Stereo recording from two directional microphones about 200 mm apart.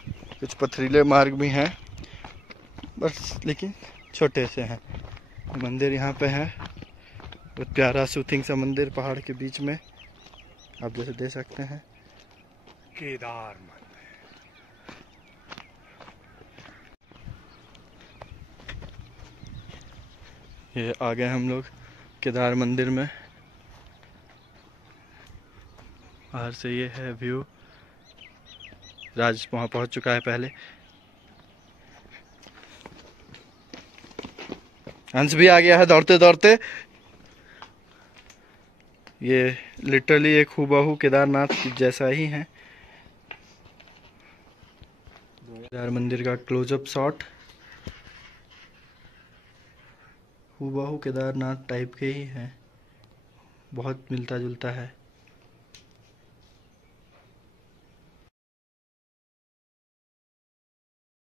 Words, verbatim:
कुछ पथरीले मार्ग भी हैं बस, लेकिन छोटे से हैं। मंदिर यहाँ पे है, बहुत प्यारा सूथिंग सा मंदिर पहाड़ के बीच में, आप जैसे देख सकते हैं। केदार मंदिर। ये आ गए हम लोग केदार मंदिर में। बाहर से ये है व्यू। राज वहाँ पहुँच चुका है पहले। हंस भी आ गया है दौड़ते दौड़ते। ये लिटरली एक हूबहू केदारनाथ जैसा ही है। केदार मंदिर का क्लोजअप शॉट हूबहू केदारनाथ टाइप के ही है, बहुत मिलता जुलता है।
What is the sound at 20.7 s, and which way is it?
Speech, 5° right (ahead or behind).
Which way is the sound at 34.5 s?
20° right (ahead or behind).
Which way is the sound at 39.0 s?
Centre (ahead or behind).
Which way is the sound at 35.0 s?
5° right (ahead or behind).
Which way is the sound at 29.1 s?
5° right (ahead or behind).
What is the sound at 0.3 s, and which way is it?
Speech, centre (ahead or behind).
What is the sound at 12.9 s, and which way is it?
Speech, 5° left (ahead or behind).